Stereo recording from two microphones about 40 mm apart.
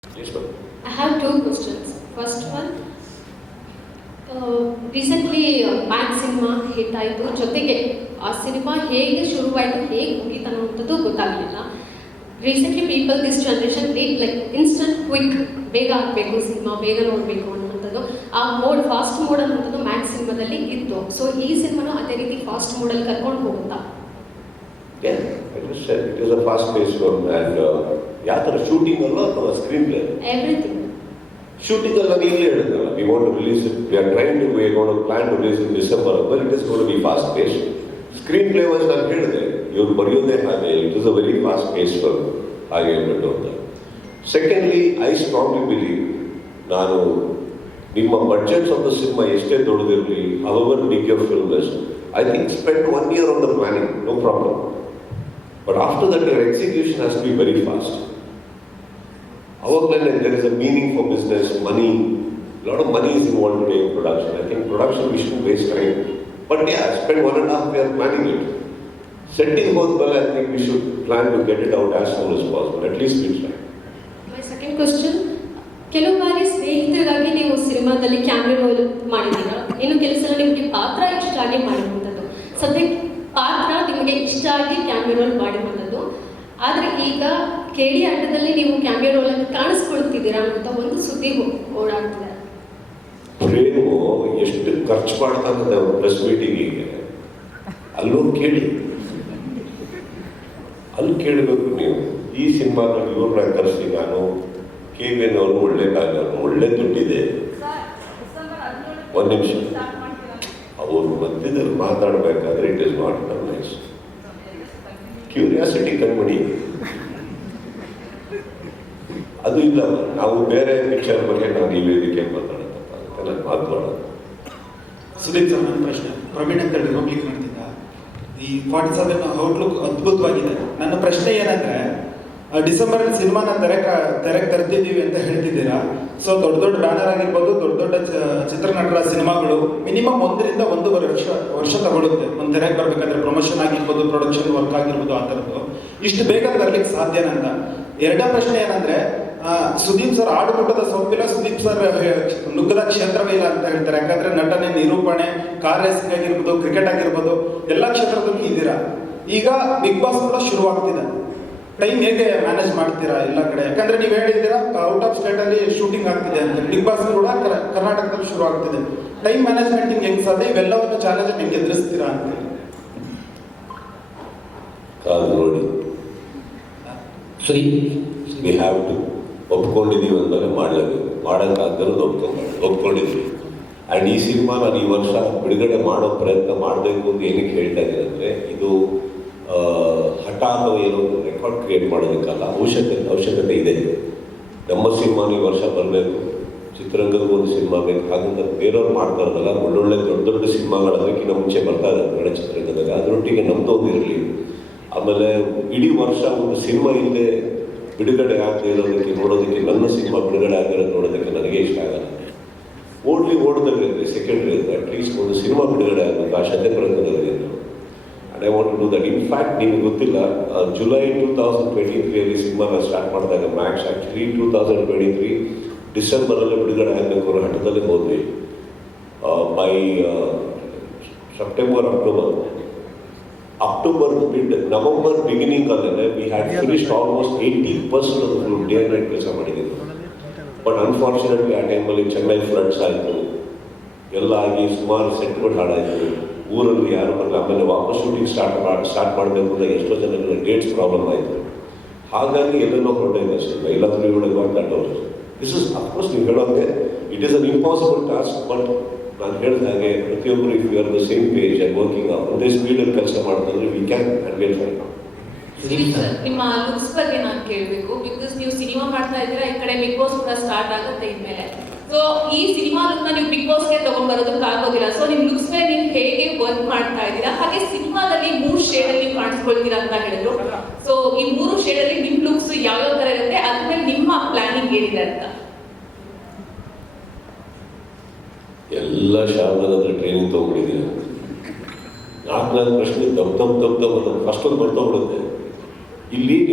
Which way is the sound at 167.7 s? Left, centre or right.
Right.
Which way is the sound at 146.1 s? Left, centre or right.
Right.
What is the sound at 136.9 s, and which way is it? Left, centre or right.
A man's voice, right.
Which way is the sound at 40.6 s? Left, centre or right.
Right.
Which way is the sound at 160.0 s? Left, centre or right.
Right.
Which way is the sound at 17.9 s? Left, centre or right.
Right.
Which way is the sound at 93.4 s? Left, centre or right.
Right.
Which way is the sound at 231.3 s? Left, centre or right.
Right.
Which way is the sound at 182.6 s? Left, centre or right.
Right.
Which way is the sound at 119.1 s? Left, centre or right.
Right.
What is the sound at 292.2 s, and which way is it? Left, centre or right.
A woman's voice, right.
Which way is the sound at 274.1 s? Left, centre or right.
Right.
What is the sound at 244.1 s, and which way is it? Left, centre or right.
A man's voice, right.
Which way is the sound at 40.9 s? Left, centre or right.
Right.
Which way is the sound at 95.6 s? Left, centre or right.
Right.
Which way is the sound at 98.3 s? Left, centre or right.
Right.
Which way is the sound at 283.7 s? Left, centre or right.
Right.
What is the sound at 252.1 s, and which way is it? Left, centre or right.
A woman's voice, right.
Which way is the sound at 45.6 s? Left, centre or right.
Right.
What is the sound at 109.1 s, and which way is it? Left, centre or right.
A man's voice, right.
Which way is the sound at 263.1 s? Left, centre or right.
Right.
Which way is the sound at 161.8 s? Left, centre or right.
Right.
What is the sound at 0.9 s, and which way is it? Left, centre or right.
A woman's voice, right.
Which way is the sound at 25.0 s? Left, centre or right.
Right.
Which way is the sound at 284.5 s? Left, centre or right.
Right.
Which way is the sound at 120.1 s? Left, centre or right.
Right.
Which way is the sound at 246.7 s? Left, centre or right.
Right.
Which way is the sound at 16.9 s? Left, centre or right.
Right.